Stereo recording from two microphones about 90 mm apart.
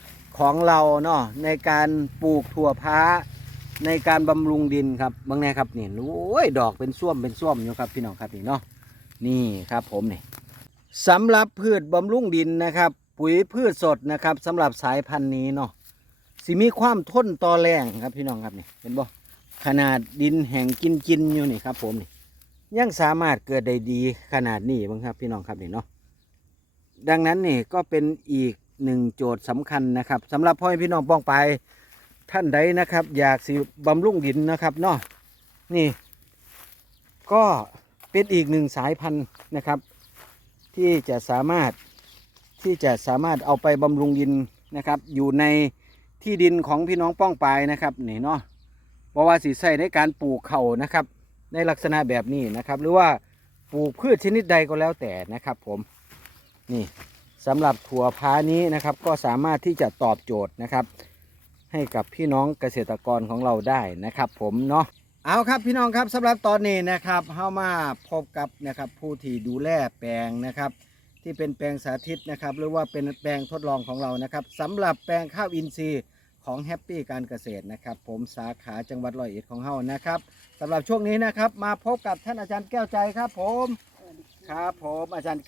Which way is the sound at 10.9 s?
55° right (ahead or behind).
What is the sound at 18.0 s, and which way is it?
Speech, 55° right (ahead or behind).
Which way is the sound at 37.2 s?
30° right (ahead or behind).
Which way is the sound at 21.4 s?
55° right (ahead or behind).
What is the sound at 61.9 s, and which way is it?
Speech, 25° right (ahead or behind).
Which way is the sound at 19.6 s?
55° right (ahead or behind).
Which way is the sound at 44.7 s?
25° right (ahead or behind).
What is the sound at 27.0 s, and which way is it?
Speech, 25° right (ahead or behind).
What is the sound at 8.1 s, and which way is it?
Speech, 30° right (ahead or behind).